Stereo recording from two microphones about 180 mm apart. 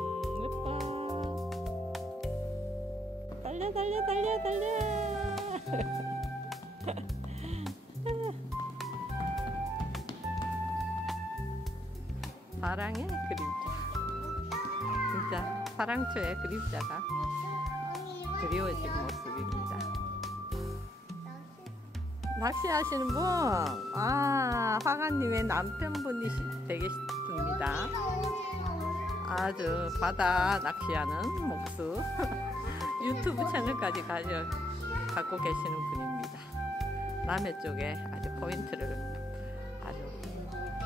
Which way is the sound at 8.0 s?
35° right (ahead or behind).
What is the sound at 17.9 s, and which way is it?
Music, centre (ahead or behind).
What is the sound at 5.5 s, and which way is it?
Music, 40° right (ahead or behind).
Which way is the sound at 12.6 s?
5° right (ahead or behind).